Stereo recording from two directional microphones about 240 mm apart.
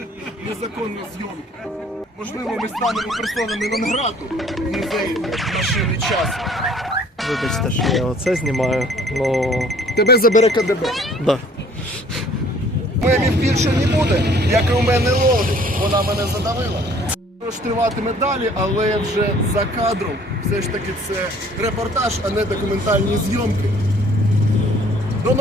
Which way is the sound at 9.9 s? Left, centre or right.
Left.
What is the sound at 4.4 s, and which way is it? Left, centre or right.
Speech, centre.